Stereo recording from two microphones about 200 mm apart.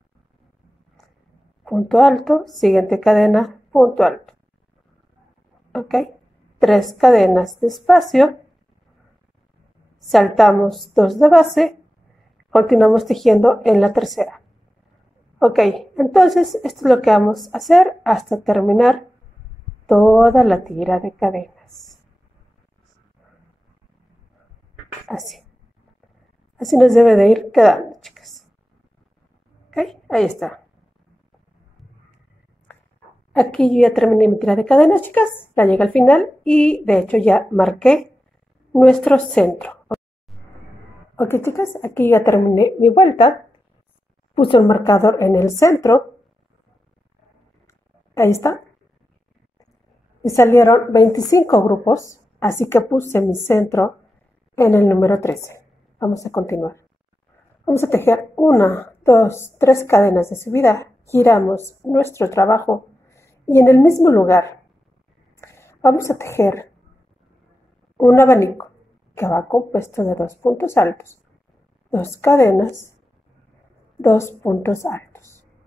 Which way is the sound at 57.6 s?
15° left (ahead or behind).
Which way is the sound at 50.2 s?
15° left (ahead or behind).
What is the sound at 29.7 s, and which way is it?
A woman's voice, centre (ahead or behind).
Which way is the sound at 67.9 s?
15° left (ahead or behind).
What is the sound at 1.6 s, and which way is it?
A woman's voice, centre (ahead or behind).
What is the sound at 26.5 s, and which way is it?
A woman's voice, centre (ahead or behind).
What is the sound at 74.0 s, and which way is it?
A woman's voice, 15° left (ahead or behind).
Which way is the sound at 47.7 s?
15° left (ahead or behind).